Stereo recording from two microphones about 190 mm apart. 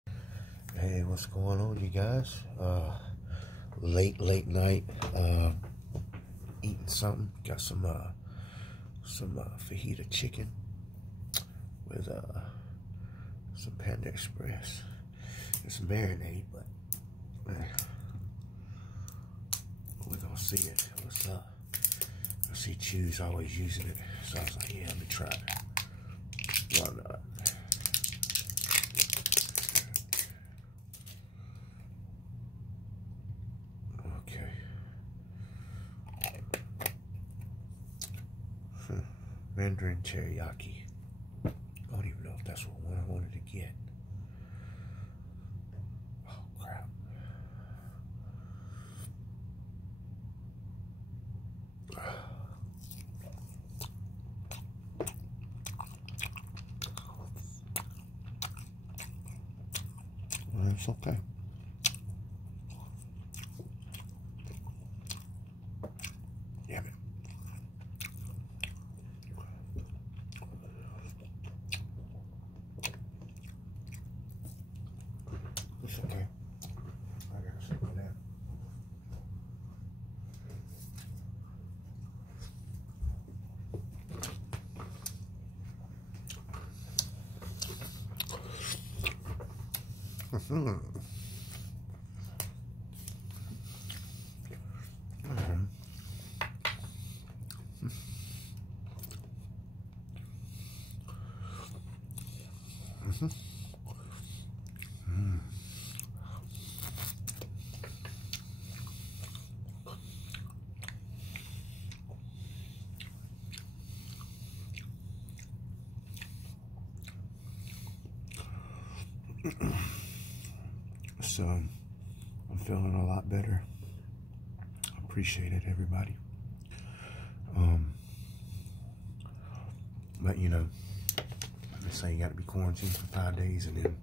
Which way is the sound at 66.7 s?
40° left (ahead or behind).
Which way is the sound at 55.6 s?
40° left (ahead or behind).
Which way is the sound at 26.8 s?
25° left (ahead or behind).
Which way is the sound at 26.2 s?
50° left (ahead or behind).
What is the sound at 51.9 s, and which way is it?
Whispering, 25° left (ahead or behind).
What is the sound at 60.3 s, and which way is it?
Camera, 40° left (ahead or behind).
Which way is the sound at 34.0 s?
25° left (ahead or behind).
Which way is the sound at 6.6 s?
20° left (ahead or behind).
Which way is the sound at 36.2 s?
45° left (ahead or behind).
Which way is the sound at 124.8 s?
40° left (ahead or behind).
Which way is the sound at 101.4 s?
30° left (ahead or behind).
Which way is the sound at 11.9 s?
20° left (ahead or behind).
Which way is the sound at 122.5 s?
40° left (ahead or behind).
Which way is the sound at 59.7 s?
40° left (ahead or behind).